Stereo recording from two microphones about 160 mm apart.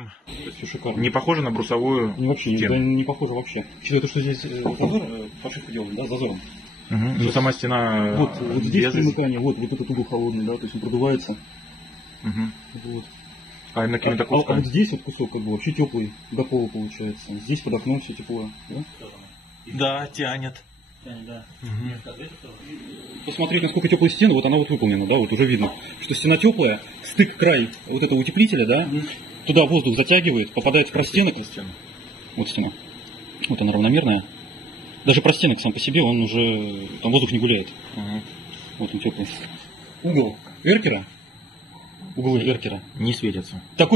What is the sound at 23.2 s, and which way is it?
A man's voice, 90° right.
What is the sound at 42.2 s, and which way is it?
Speech, 65° right (ahead or behind).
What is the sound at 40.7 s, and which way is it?
A man's voice, 90° right.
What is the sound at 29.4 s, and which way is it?
Speech, 60° right (ahead or behind).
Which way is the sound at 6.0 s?
45° left (ahead or behind).